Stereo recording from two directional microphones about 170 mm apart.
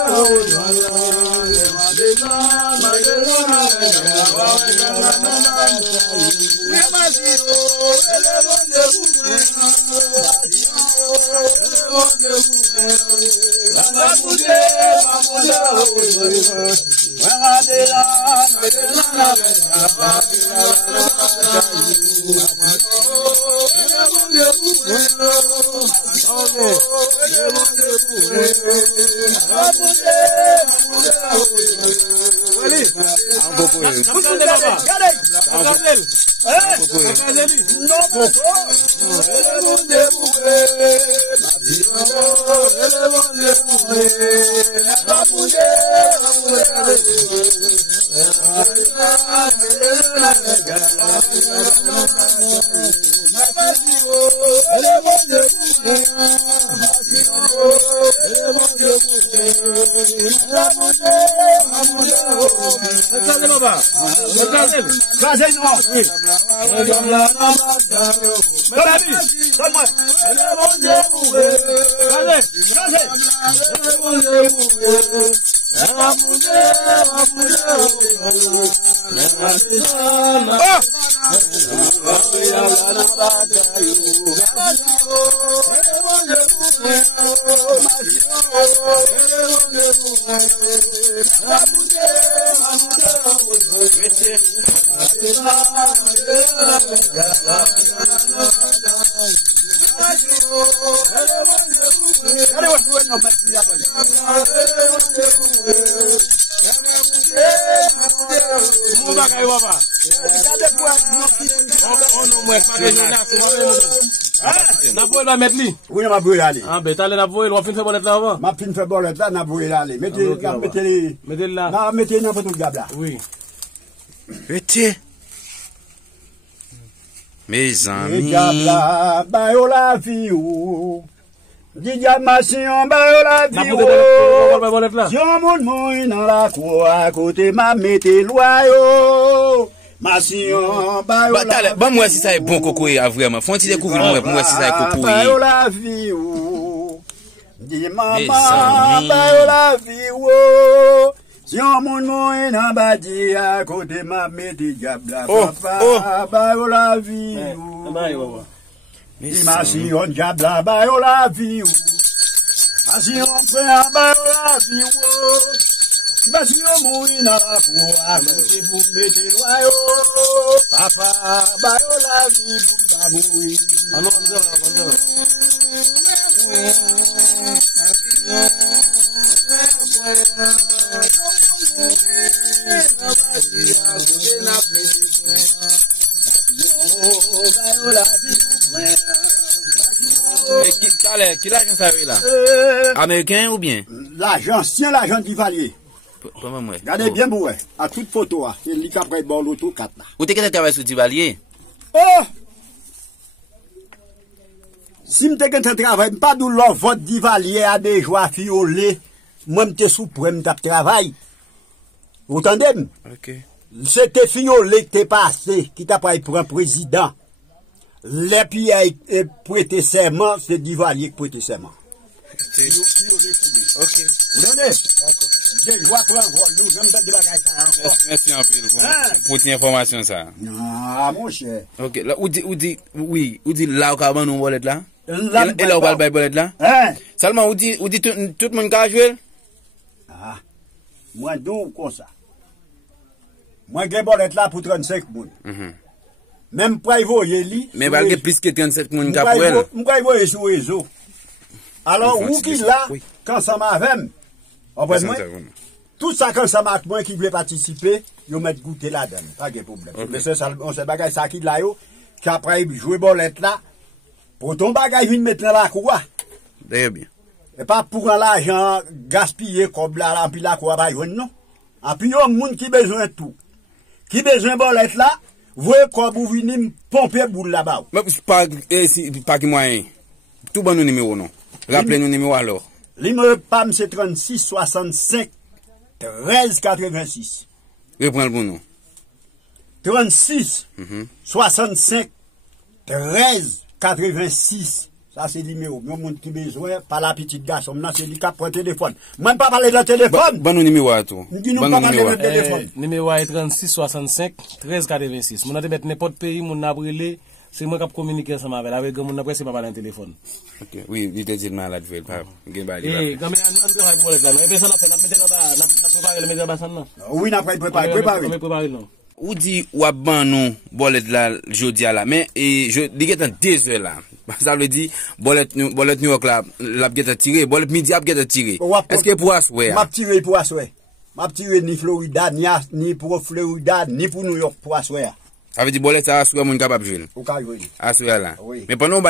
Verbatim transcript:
Oui, ma bouille aller. Ah, ben, t'as l'air d'avouer, on fin fait bolette là avant. Ma fin fait bolette là, n'a bouille aller. Mettez, mettez, mettez là. Non, mettez une photo de là. Oui. Mettez. Mes amis. Gabla, bah, yo la vie ou. Digamation, bah, yo la vie ou. Si on monte mouille dans la cour, à côté, ma mettez loyaux. Massion, bah, bon, moi, si ça est bon, coco, vraiment. Faut-il découvrir, moi, moi, si ça est coco. Bah, la vie, ou. Dis, maman, bah, la vie, ou. Si on monte mon dans badi, à côté, ma médie, diable, papa, bah, la vie, ou. Dis, massion, diable, bah, la vie, ou. Massion, frère, bah, la vie, ou. Si massion mouille dans la cour, à côté vous mettez loyaux, papa, bah yo la vie pour pas mourir. Ah non, non, non, non. Você na frente do Qui l'agent ça là? Américain ou bien? L'agent, c'est l'agent d'Ivalier. Regardez bien, ouais, à toute photo, il y a après bon l'auto quatre là. Vous t'es travaillé sur Tivalier? Oh! Si je t'ai travaillé, pas de l'or vote d'Ivalier à des joies fiolées, moi je suis pour me travailler. Vous entendez? Ok. C'était fiolé qui t'est passé, qui t'a pris pour un président. Les pays a prêté serment, c'est d'Ivalier qui prêté serment. Ok. Vous entendez? Je vois pour un vol, nous sommes de bagaille. Merci en pile pour cette information ça. Ah mon cher. Ok, là où dit où dit oui, où dit là où on volet là? Et là où on va bolet là? Hein? Seulement où dit où dit tout le monde qui a joué? Ah. Moi donc comme ça. Moi j'ai bolet là pour trente-cinq moun. Même pour y voyer li. Mais pas plus que trente-sept moun qui a joué. Moi y voyer sur réseau. Alors où qui là quand ça m'avait tout ça quand ça marque moi qui voulait participer, yo mettre goûter là-dedans, pas de problème. Okay. Mais c'est ça on se bagaille ça qui là yo qui après jouer bolette là pour ton bagaille vinn mettre dans la cour. Très bien. Et pas pour l'argent gaspiller comme là en puis la cour pas joindre non. En puis yon monde qui besoin tout. Qui besoin bolette là, voyez comme vous venez pomper boule là-bas. Mais pas pas qui moyen. Tout bon numéro non. Rappelez-nous numéro alors. Numéro P A M c'est trente-six soixante-cinq treize quatre-vingt-six. Reprends le bon nom. trente-six soixante-cinq treize quatre-vingt-six. Ça c'est le numéro. Mon monde qui besoin par la petite garçon. Maintenant c'est lui qui prend le téléphone. Moi pas parler de téléphone. Bon numéro à tout. Nous pas parler de téléphone. Numéro est trente-six soixante-cinq treize quatre-vingt-six. Mon a mettre n'importe pays mon a brûlé. C'est moi qui communique ensemble avec avec mon après c'est pas parler dans téléphone. OK. Oui, il te dit malade veut pas. Eh, comme on on doit là. Mais personne fait n'a mettre là n'a préparer le mettre là non. Oui, n'a préparer préparer. On préparer non. Ou dit ou a ban non bolette là jodi là mais et je dis que dans deux heures là. Ça veut dire bolette bolette New York là l'a geta tiré, bolette midi a geta tiré. Est-ce que pour assoir? M'a tiré pour assoir. M'a tiré ni Florida ni ni pour Florida ni pour New York pour assoir. Ça veut dire bolette ça assoir mon capable jouer. Ou ka jouer. Assoir là. Mais pendant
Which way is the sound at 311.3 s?
20° left (ahead or behind).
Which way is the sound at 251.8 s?
40° right (ahead or behind).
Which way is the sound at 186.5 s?
20° right (ahead or behind).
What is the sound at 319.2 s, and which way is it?
A man's voice, 5° left (ahead or behind).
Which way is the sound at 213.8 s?
30° right (ahead or behind).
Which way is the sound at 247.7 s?
15° left (ahead or behind).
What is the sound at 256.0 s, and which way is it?
Speech, 25° right (ahead or behind).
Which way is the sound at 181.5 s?
55° left (ahead or behind).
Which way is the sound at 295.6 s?
20° right (ahead or behind).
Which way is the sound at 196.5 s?
10° left (ahead or behind).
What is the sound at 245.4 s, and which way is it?
Speech, 10° left (ahead or behind).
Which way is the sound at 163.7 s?
Centre (ahead or behind).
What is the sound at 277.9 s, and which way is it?
Speech, 15° left (ahead or behind).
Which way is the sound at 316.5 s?
30° left (ahead or behind).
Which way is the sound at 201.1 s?
5° left (ahead or behind).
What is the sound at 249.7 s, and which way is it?
Speech, 35° right (ahead or behind).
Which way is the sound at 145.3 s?
10° left (ahead or behind).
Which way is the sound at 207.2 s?
20° right (ahead or behind).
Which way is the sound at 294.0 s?
40° right (ahead or behind).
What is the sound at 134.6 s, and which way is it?
Speech, 15° left (ahead or behind).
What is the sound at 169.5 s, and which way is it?
Jingle bell, 25° left (ahead or behind).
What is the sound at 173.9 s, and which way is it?
Jingle bell, 20° left (ahead or behind).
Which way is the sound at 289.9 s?
30° right (ahead or behind).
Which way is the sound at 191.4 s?
5° left (ahead or behind).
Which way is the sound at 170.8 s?
15° right (ahead or behind).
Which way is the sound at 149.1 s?
20° left (ahead or behind).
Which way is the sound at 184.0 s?
70° left (ahead or behind).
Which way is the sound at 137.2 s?
10° right (ahead or behind).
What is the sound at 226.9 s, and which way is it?
Speech, 20° left (ahead or behind).